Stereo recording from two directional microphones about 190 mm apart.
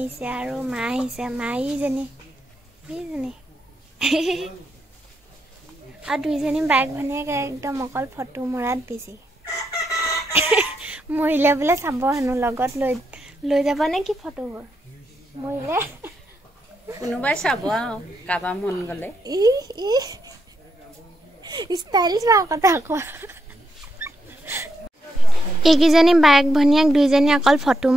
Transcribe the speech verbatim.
আহিছে আৰু মা আহিছে মা ইজনী ইজনী আৰু দুইজনী বাইক ভনীয়েকে একদম অকল ফটো মৰাত বিজি মৰিলে বোলে চাব হেনো লগত লৈ লৈ যাব নে কি ফটোবোৰ মৰিলে কোনোবাই চাব আৰু কাবা মন গলে ই ই ষ্টাইলিছ বা কথা কোৱা এইকেইজনী বাইক ভনীয়েক দুইজনী অকল ফটো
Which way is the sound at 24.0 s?
15° right (ahead or behind).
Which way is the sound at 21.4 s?
20° right (ahead or behind).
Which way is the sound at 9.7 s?
15° left (ahead or behind).